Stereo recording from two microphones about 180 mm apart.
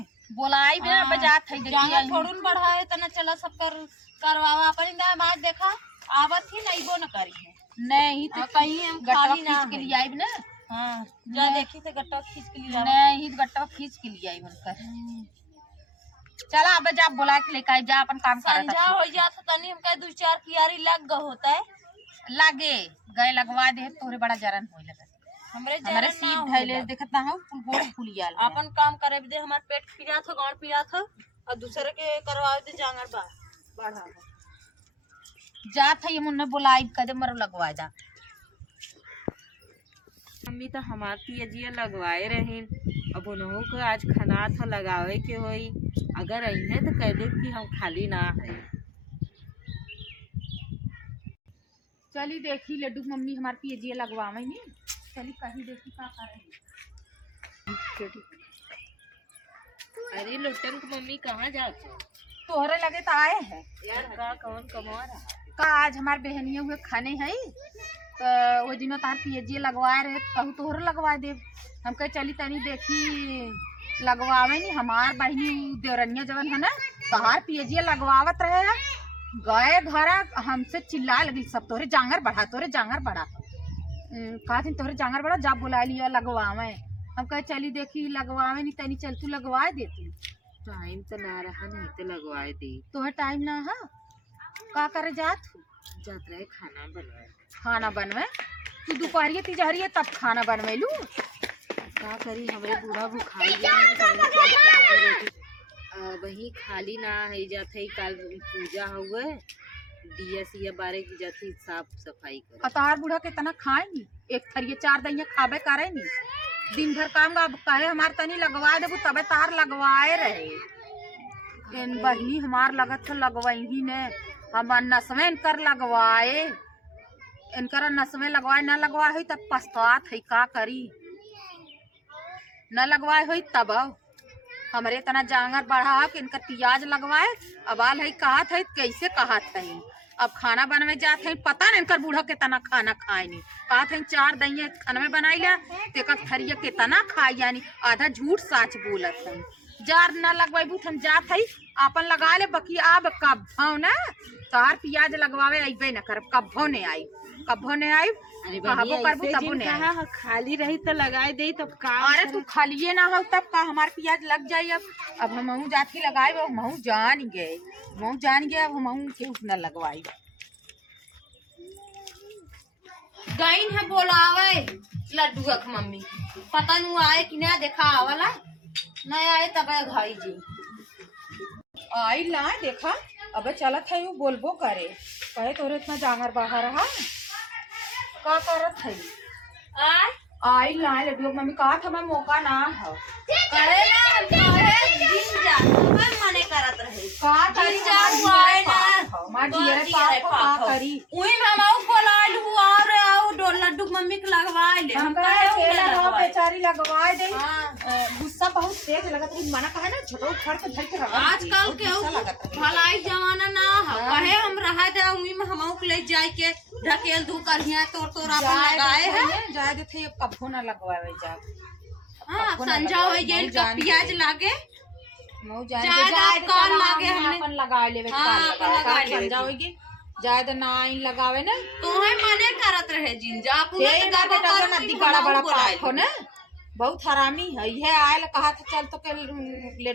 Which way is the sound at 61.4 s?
50° right (ahead or behind).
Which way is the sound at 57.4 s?
70° left (ahead or behind).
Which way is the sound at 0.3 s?
5° right (ahead or behind).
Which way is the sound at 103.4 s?
50° right (ahead or behind).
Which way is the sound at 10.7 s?
30° right (ahead or behind).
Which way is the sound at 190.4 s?
15° left (ahead or behind).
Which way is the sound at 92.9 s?
5° left (ahead or behind).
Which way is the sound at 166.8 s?
5° left (ahead or behind).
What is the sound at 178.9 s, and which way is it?
A woman's voice, 5° right (ahead or behind).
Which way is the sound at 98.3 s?
60° right (ahead or behind).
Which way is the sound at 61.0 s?
65° right (ahead or behind).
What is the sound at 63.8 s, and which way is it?
Speech, 25° right (ahead or behind).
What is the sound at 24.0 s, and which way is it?
Speech, 5° right (ahead or behind).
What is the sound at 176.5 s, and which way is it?
A woman's voice, 5° left (ahead or behind).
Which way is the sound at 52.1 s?
15° left (ahead or behind).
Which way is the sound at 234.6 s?
15° right (ahead or behind).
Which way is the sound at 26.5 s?
5° right (ahead or behind).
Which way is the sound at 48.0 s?
10° right (ahead or behind).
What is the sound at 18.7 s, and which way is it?
Speech, 30° right (ahead or behind).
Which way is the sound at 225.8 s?
5° right (ahead or behind).